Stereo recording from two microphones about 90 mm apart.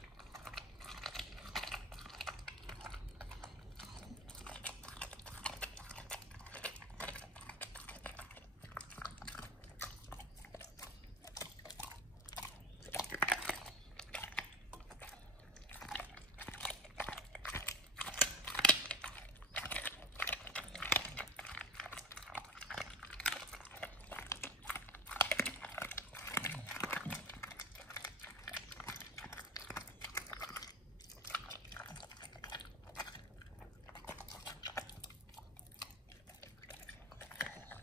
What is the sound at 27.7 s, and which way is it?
Typing, 15° left (ahead or behind).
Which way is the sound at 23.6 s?
15° left (ahead or behind).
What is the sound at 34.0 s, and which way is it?
Dog, 45° left (ahead or behind).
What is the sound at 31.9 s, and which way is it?
Liquid, 55° left (ahead or behind).